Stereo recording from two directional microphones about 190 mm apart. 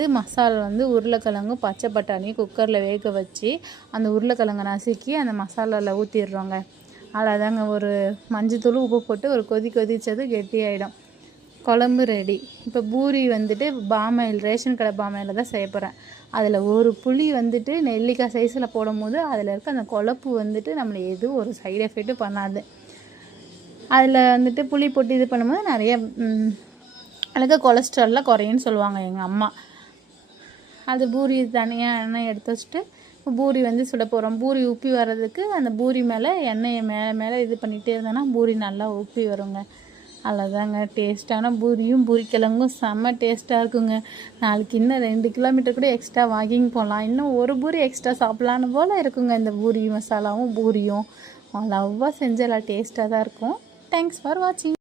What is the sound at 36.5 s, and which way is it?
A woman's voice, 20° right (ahead or behind).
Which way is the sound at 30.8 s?
20° right (ahead or behind).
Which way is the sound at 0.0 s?
20° right (ahead or behind).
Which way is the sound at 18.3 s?
15° right (ahead or behind).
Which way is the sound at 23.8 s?
15° right (ahead or behind).